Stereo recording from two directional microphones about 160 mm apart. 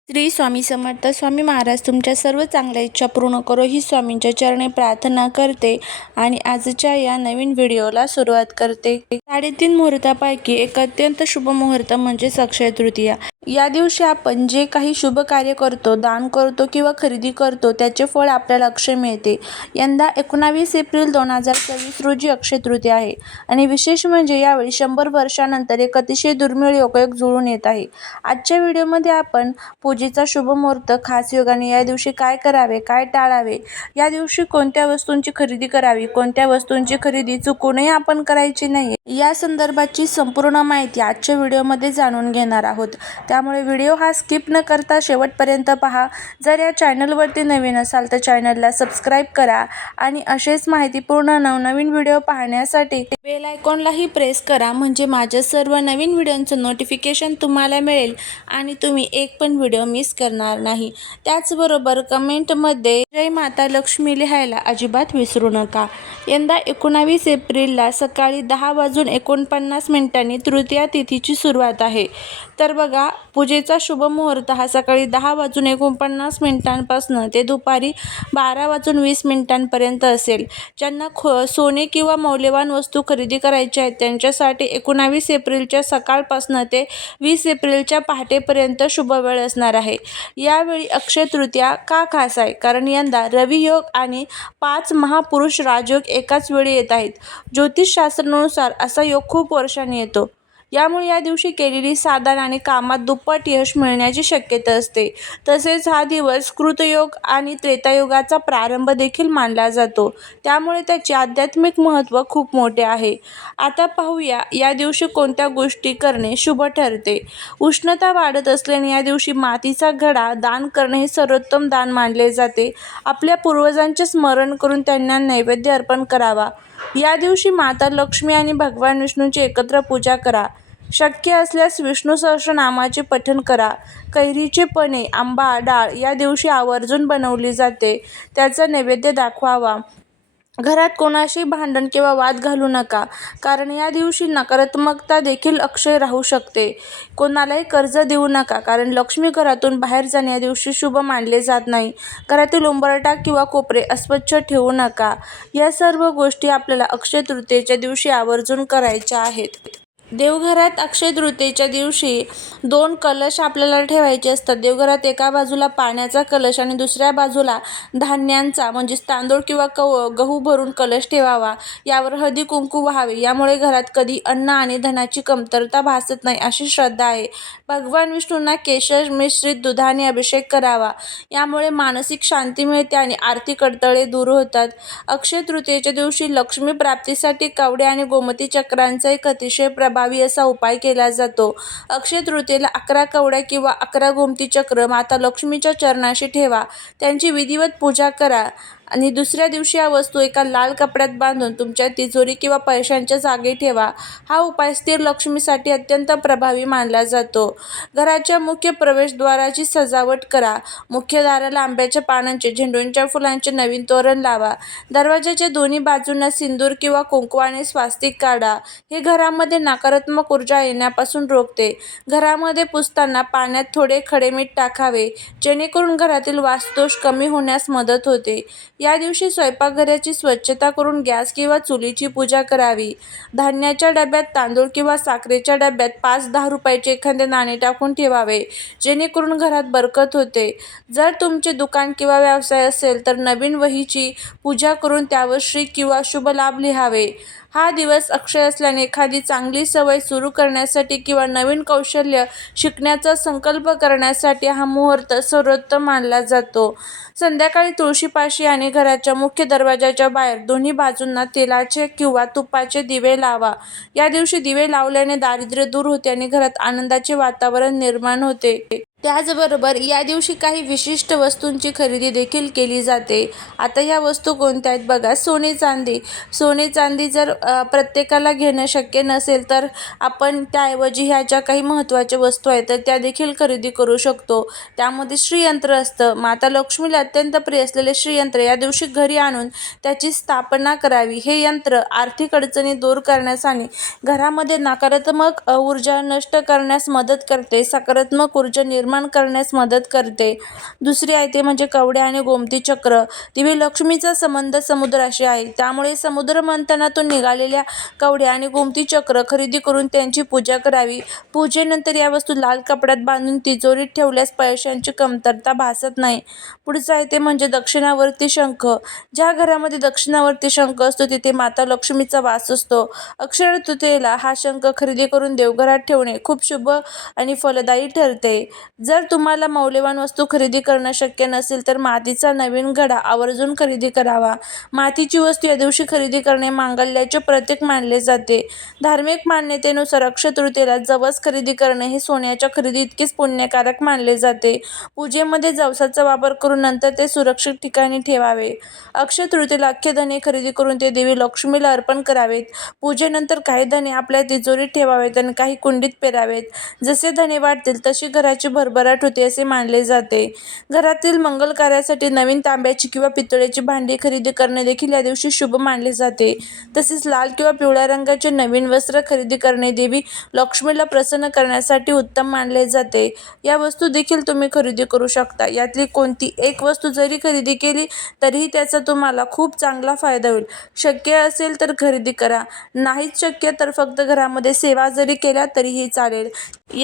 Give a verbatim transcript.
श्री स्वामी समर्थ. स्वामी महाराज तुमच्या सर्व चांगल्या इच्छा पूर्ण करो ही स्वामींच्या चरणी प्रार्थना करते आणि आजच्या या नवीन व्हिडिओला सुरुवात करते. साडेतीन मुहूर्तापैकी एक अत्यंत शुभ मुहूर्त म्हणजे अक्षय तृतीया. या दिवशी आपण जे काही शुभ कार्य करतो, दान करतो किंवा खरेदी करतो त्याचे फळ आपल्याला अक्षय मिळते. यंदा एकोणावीस एप्रिल दोन हजार सव्वीस रोजी अक्षय तृतीया आहे आणि विशेष म्हणजे यावेळी शंभर वर्षानंतर एक अतिशय दुर्मिळ योगायोग जुळून येत आहे. आजच्या व्हिडिओमध्ये आपण पूजेचा शुभ मुहूर्त, खास योगाने या दिवशी काय करावे, काय टाळावे, या दिवशी कोणत्या वस्तूंची खरेदी करावी, कोणत्या वस्तूंची खरेदी चुकूनही आपण करायची नाही, या संदर्भाची संपूर्ण माहिती आजच्या व्हिडिओमध्ये जाणून घेणार आहोत. त्यामुळे व्हिडिओ हा स्किप न करता शेवटपर्यंत पहा. जर या चॅनलवरती नवीन असाल तर चॅनलला सबस्क्राईब करा आणि असेच माहितीपूर्ण नवनवीन व्हिडिओ पाहण्यासाठी बेल आयकॉनलाही प्रेस करा, म्हणजे माझ्या सर्व नवीन व्हिडिओंचं नोटिफिकेशन तुम्हाला मिळेल आणि तुम्ही एक पण व्हिडिओ मिस करणार नाही. त्याचबरोबर कमेंटमध्ये जय माता लक्ष्मी लिहायला अजिबात विसरू नका. यंदा एकोणावीस एप्रिलला सकाळी दहा वाजून एकोणपन्नास मिनिटांनी तृतीया तिथीची सुरुवात आहे. तर बघा, पूजेचा शुभ मुहूर्त हा सकाळी दहा वाजून एकोणपन्नास मिनिटांपासून ते दुपारी बारा वाजून वीस मिनिटांपर्यंत असेल. ज्यांना खो सोने किंवा मौल्यवान वस्तू खरेदी करायच्या आहेत त्यांच्यासाठी एकोणावीस एप्रिलच्या सकाळपासून ते वीस एप्रिलच्या पहाटेपर्यंत शुभ वेळ असणार आहे. यावेळी अक्षय तृतीया का खास आहे? कारण यंदा रवी योग आणि पाच महापुरुष राजयोग एकाच वेळी येत आहेत. ज्योतिषशास्त्रानुसार असा योग खूप वर्षांनी येतो. यामुळे या दिवशी केलेली साधन आणि कामात दुप्पट यश मिळण्याची शक्यता असते. तसेच हा दिवस कृतयोग आणि त्रेतायुगाचा प्रारंभ देखील मानला जातो. त्यामुळे त्याचे आध्यात्मिक महत्त्व खूप मोठे आहे. आता पाहूया या दिवशी कोणत्या गोष्टी करणे शुभ ठरते. उष्णता वाढत असल्याने या दिवशी मातीचा घडा दान करणे हे सर्वोत्तम दान मानले जाते. आपल्या पूर्वजांचे स्मरण करून त्यांना नैवेद्य अर्पण करावा. या दिवशी माता लक्ष्मी आणि भगवान विष्णूची एकत्र पूजा करा. शक्य असल्यास विष्णू सहस्रनामाचे पठण करा. कैरीचे पने, आंबा, डाळ या दिवशी आवर्जून बनवली जाते, त्याचा नैवेद्य दाखवावा. घरात कोणाशी भांडण किंवा वाद घालू नका, कारण या दिवशी नकारात्मकता देखील अक्षय राहू शकते. कोणालाही कर्ज देऊ नका, कारण लक्ष्मी घरातून बाहेर जाणे या दिवशी शुभ मानले जात नाही. घरातील उंबरठा किंवा कोपरे अस्वच्छ ठेवू नका. या सर्व गोष्टी आपल्याला अक्षय तृतीयेच्या दिवशी आवर्जून करायच्या आहेत. देवघरात अक्षय तृतीयेच्या दिवशी दोन कलश आपल्याला ठेवायचे असतात. देवघरात एका बाजूला पाण्याचा कलश आणि दुसऱ्या बाजूला धान्यांचा म्हणजेच तांदूळ किंवा कव गहू भरून कलश ठेवावा. यावर हळदी कुंकू व्हावे. यामुळे घरात कधी अन्न आणि धनाची कमतरता भासत नाही अशी श्रद्धा आहे. भगवान विष्णूंना केशर मिश्रित दुधाने अभिषेक करावा. यामुळे मानसिक शांती मिळते आणि आर्थिक अडथळे दूर होतात. अक्षय तृतीयेच्या दिवशी लक्ष्मी प्राप्तीसाठी कावडे आणि गोमती चक्रांचा एक अतिशय प्रभावी असा उपाय केला जातो. अक्षय तृतीयेला अकरा कवड्या किंवा अकरा गोमती चक्र माता लक्ष्मीच्या चरणाशी ठेवा. त्यांची विधिवत पूजा करा. आणि दुसऱ्या दिवशी या वस्तू एका लाल कपड्यात बांधून तुमच्या तिजोरी किंवा पैशांच्या जागी ठेवा. हा उपाय स्थिर लक्ष्मीसाठी अत्यंत प्रभावी मानला जातो. घराच्या मुख्य प्रवेशद्वाराची सजावट करा. मुख्य दाराला आंब्याच्या पानांचे, झेंडूच्या फुलांचे नवीन तोरण लावा. दरवाजाच्या दोन्ही बाजूंना सिंदूर किंवा कुंकवाने स्वास्तिक काढा. हे घरामध्ये नकारात्मक ऊर्जा येण्यापासून रोखते. घरामध्ये पुसताना पाण्यात थोडे खडे मीठ टाकावे, जेणेकरून घरातील वास्तुदोष कमी होण्यास मदत होते. या दिवशी स्वयंपाकघराची स्वच्छता करून गॅस किंवा चुलीची पूजा करावी. धान्याच्या डब्यात तांदूळ किंवा साखरेच्या डब्यात पाच दहा रुपयाचे एखादे नाणे टाकून ठेवावे, जेणेकरून घरात बरकत होते. जर तुमचे दुकान किंवा व्यवसाय असेल तर नवीन वहीची पूजा करून त्यावर श्री किंवा शुभ लाभ लिहावे. हा दिवस अक्षय असल्याने एखादी चांगली सवय सुरू करण्यासाठी किंवा नवीन कौशल्य शिकण्याचा संकल्प करण्यासाठी हा मुहूर्त सर्वोत्तम मानला जातो. संध्याकाळी तुळशीपाशी आणि घराच्या मुख्य दरवाजाच्या बाहेर दोन्ही बाजूंना तेलाचे किंवा तुपाचे दिवे लावा. या दिवशी दिवे लावल्याने दारिद्र्य दूर होते आणि घरात आनंदाचे वातावरण निर्माण होते. त्याचबरोबर या दिवशी काही विशिष्ट वस्तूंची खरेदी देखील केली जाते. आता ह्या वस्तू कोणत्या आहेत बघा. सोने चांदी. सोने चांदी जर प्रत्येकाला घेणं शक्य नसेल तर आपण त्याऐवजी ह्या ज्या काही महत्त्वाच्या वस्तू आहेत तर त्या देखील खरेदी करू शकतो. त्यामध्ये श्रीयंत्र असतं. माता लक्ष्मीला अत्यंत प्रिय असलेले श्रीयंत्र या दिवशी घरी आणून त्याची स्थापना करावी. हे यंत्र आर्थिक अडचणी दूर करण्यास आणि घरामध्ये नकारात्मक ऊर्जा नष्ट करण्यास मदत करते. सकारात्मक ऊर्जा निर्माण करण्यास मदत करते. दुसरी आहे ते म्हणजे कवडे आणि गोमती चक्र. दिव्य लक्ष्मीचा संबंध समुद्राशी आहे, त्यामुळे समुद्र मंथनातून निघालेल्या कवडे आणि गोमती चक्र खरेदी करून त्यांची पूजा करावी. पूजेनंतर या वस्तू लाल कपड्यात बांधून तिजोरीत ठेवल्यास पैशांची कमतरता भासत नाही. पुढचं आहे ते म्हणजे दक्षिणावर्ती शंख. ज्या घरामध्ये दक्षिणावर्ती शंख असतो तिथे माता लक्ष्मीचा वास असतो. अक्षय तृतीयेला हा शंख खरेदी करून देवघरात ठेवणे खूप शुभ आणि फलदायी ठरते. जर तुम्हाला मौल्यवान वस्तू खरेदी करणं शक्य नसेल तर मातीचा नवीन घडा आवर्जून खरेदी करावा. मातीची वस्तू या दिवशी खरेदी करणे मांगल्याचे प्रतीक मानले जाते. धार्मिक मान्यतेनुसार अक्षय तृतीयेला जवस खरेदी करणे हे सोन्याच्या खरेदी इतकेच पुण्यकारक मानले जाते. पूजेमध्ये जवसाचा वापर करून नंतर ते सुरक्षित ठिकाणी ठेवावे. अक्षय तृतीयेला अख्खे धने खरेदी करून ते देवी लक्ष्मीला अर्पण करावेत. पूजेनंतर काही धने आपल्या तिजोरीत ठेवावेत आणि काही कुंडीत पेरावेत. जसे धने वाढतील तशी घराची भरभराट होते असे मानले जाते. घरातील मंगल कार्यासाठी नवीन तांब्याची किंवा पितळेची भांडी खरेदी करणे देखील या दिवशी शुभ मानले जाते. तसेच लाल किंवा पिवळ्या रंगाचे नवीन वस्त्र खरेदी करणे देवी लक्ष्मीला प्रसन्न करण्यासाठी उत्तम मानले जाते. या वस्तू देखील तुम्ही खरेदी करू शकता. यातली कोणती एक वस्तू जरी खरेदी केली तरीही त्याचा तुम्हाला खूप चांगला फायदा होईल. शक्य असेल तर खरेदी करा, नाहीच शक्य तर फक्त घरामध्ये सेवा जरी केल्या तरीही चालेल.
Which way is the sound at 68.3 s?
45° left (ahead or behind).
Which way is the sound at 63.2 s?
60° left (ahead or behind).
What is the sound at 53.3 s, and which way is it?
A woman's voice, 35° left (ahead or behind).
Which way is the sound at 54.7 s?
30° left (ahead or behind).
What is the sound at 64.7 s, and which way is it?
Speech, 45° left (ahead or behind).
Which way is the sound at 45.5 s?
15° left (ahead or behind).